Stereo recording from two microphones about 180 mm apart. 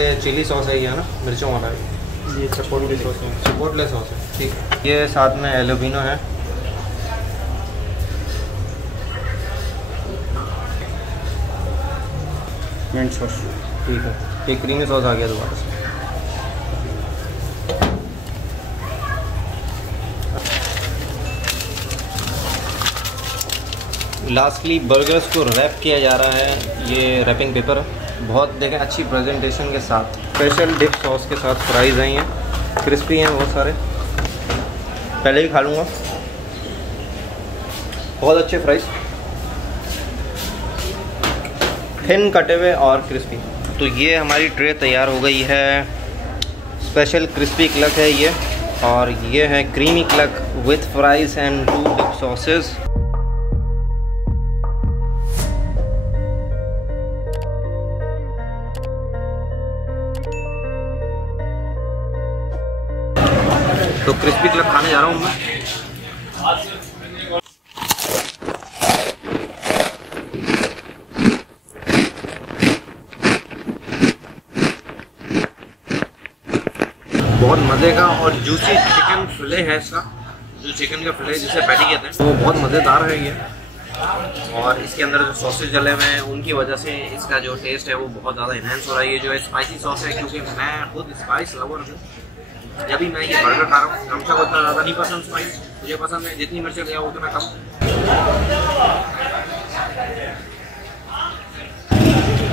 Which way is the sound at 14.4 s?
20° right (ahead or behind).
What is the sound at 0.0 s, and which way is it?
Speech, 20° right (ahead or behind).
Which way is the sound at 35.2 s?
Centre (ahead or behind).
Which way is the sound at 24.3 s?
35° right (ahead or behind).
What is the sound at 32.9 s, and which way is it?
Speech, 15° right (ahead or behind).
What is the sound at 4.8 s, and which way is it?
Speech, 10° right (ahead or behind).